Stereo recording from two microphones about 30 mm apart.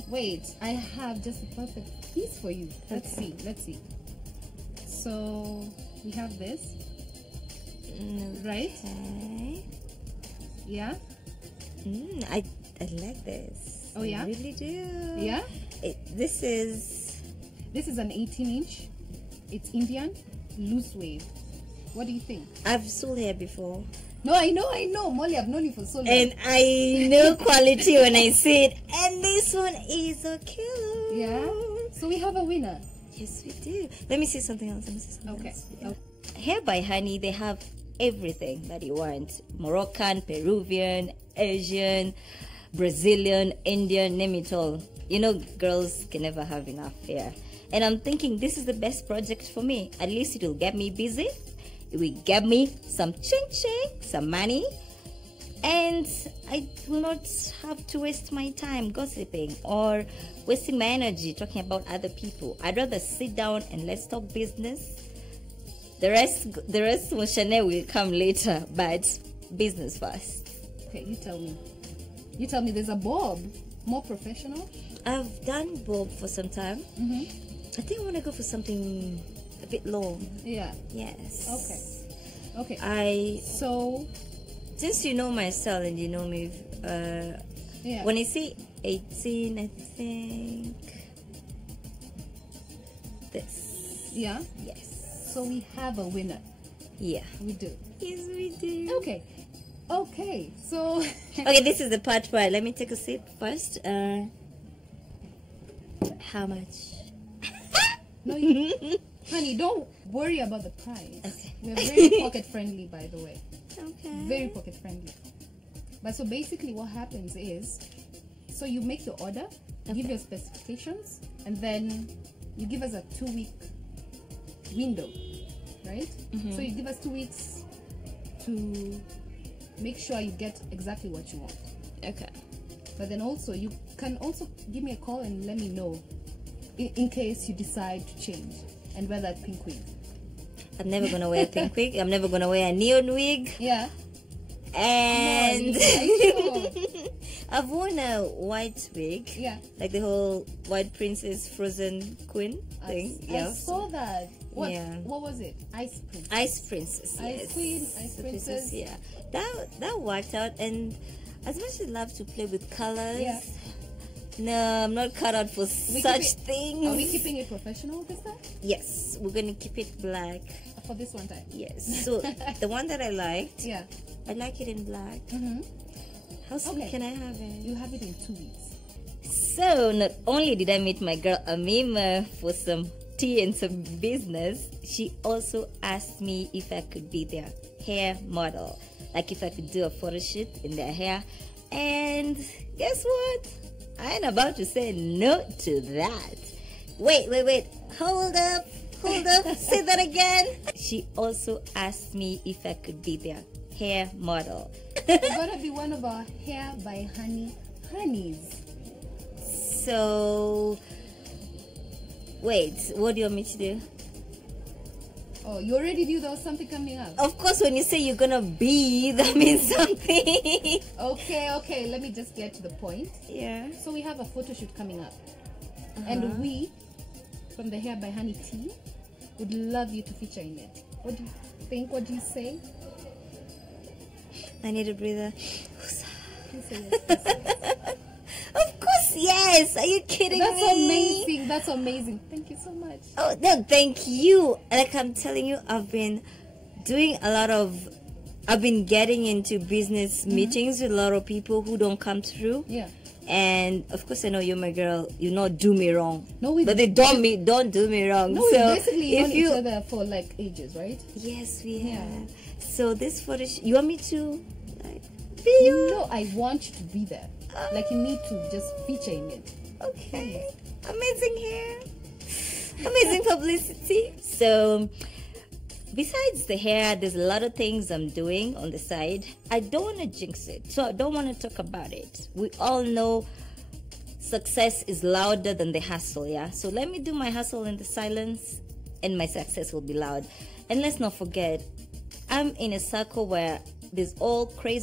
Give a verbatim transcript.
Wait, I have just a perfect piece for you. Let's okay. see, let's see. So we have this, okay. right? Yeah. Mm, I I like this. Oh yeah, I really do. Yeah. It, this is this is an eighteen inch. It's Indian loose wave. What do you think? I've sold hair before. No, I know, I know, Molly. I've known you for so long, and I know quality when I see it. And this one is a killer. Yeah. So we have a winner. Yes, we do. Let me see something else. Let me see something okay. else. Yeah. Okay. Hair by Honey, they have everything that you want: Moroccan, Peruvian, Asian, Brazilian, Indian, name it all. You know, girls can never have enough hair. And I'm thinking this is the best project for me. At least it will get me busy. It will get me some ching ching, some money. And I will not have to waste my time gossiping or wasting my energy talking about other people. I'd rather sit down and let's talk business. The rest, the rest of Chanel will come later, but business first. Okay, you tell me. You tell me there's a bob, more professional. I've done bob for some time. Mm-hmm. I think I want to go for something a bit long. Yeah. Yes. Okay. Okay. I so since you know my style and you know me, uh, yeah. when I say eighteen, I think this. Yeah. Yes. So we have a winner. Yeah. We do. Yes, we do. Okay. Okay. So. Okay, this is the part where let me take a sip first. Uh, how much? No, you, honey, don't worry about the price. Okay. We're very pocket friendly, by the way. Okay. Very pocket friendly. But so basically what happens is, so you make your order, okay. give your specifications, and then you give us a two week window, right? Mm-hmm. So you give us two weeks to make sure you get exactly what you want. Okay. But then also, you can also give me a call and let me know In, in case you decide to change and wear that pink wig. I'm never gonna wear a pink wig. I'm never gonna wear a neon wig. Yeah. And no, I've worn a white wig. Yeah. Like the whole White Princess Frozen Queen thing. I, yeah. I saw that. What? Yeah. What was it? Ice Princess. Ice Princess. Yes. Ice Queen. Ice Princess. Yeah. That that worked out. And as much as I love to play with colors. Yeah. No, I'm not cut out for such it, things. Are we keeping it professional this time? Yes, we're gonna keep it black. For this one time? Yes. So, the one that I liked, yeah, I like it in black. Mm-hmm. How soon okay. can I have it? You have it in two weeks. So, not only did I meet my girl Amima for some tea and some business, she also asked me if I could be their hair model. Like if I could do a photo shoot in their hair. And guess what? I ain't about to say no to that. Wait, wait, wait. Hold up. Hold up. Say that again. She also asked me if I could be their hair model. You're going to be one of our Hair by Honey honeys. So, wait. What do you want me to do? Oh, you already knew there was something coming up. Of course, when you say you're gonna be, that means something. Okay, okay, let me just get to the point. Yeah. So we have a photo shoot coming up. Uh-huh. And we, from the Hair by Honey team, would love you to feature in it. What do you think? What do you say? I need a breather. Please say yes. Please say yes. Of course, yes. Are you kidding That's me? That's amazing. That's amazing. Thank you so much. Oh, no, thank you. Like I'm telling you, I've been doing a lot of, I've been getting into business mm-hmm. meetings with a lot of people who don't come through. Yeah. And of course, I know you're my girl. You not do me wrong. No, we. But they don't me don't do me wrong. No, so we basically known each other for like ages, right? Yes, we yeah. have. So this photo, you want me to like be you? No, I want you to be there. Uh, like you need to just feature in it. Okay. Amazing hair. Amazing publicity. So besides the hair, there's a lot of things I'm doing on the side. I don't want to jinx it, so I don't want to talk about it. We all know success is louder than the hustle, yeah? So let me do my hustle in the silence and my success will be loud. And let's not forget, I'm in a circle where there's all crazy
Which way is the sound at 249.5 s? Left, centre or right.
Right.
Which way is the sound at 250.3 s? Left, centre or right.
Right.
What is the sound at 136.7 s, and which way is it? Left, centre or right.
Speech, centre.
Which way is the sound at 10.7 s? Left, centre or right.
Right.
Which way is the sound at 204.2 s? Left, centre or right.
Centre.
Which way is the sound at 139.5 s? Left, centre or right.
Centre.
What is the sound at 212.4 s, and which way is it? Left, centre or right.
A woman's voice, centre.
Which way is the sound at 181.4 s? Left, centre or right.
Right.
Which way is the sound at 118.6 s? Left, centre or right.
Centre.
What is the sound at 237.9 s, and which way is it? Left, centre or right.
Wail, centre.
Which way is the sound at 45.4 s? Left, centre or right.
Right.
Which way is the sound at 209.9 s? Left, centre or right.
Right.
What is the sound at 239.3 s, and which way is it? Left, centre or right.
A woman's voice, right.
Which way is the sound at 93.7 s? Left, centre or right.
Centre.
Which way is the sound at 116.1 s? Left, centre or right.
Centre.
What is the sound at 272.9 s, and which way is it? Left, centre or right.
Speech, centre.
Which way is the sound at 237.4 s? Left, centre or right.
Centre.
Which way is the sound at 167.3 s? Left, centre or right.
Right.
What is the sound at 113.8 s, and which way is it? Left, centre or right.
A woman's voice, right.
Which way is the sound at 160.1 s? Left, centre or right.
Right.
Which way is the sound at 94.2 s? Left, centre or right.
Centre.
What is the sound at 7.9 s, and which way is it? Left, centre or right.
A woman's voice, centre.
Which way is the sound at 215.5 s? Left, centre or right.
Centre.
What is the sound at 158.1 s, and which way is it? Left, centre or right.
Speech, right.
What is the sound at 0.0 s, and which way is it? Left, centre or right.
A woman's voice, centre.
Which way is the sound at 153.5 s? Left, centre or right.
Centre.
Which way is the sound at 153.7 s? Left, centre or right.
Right.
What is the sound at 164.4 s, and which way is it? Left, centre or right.
A woman's voice, right.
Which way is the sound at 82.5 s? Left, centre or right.
Centre.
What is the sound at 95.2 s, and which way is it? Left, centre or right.
Music, centre.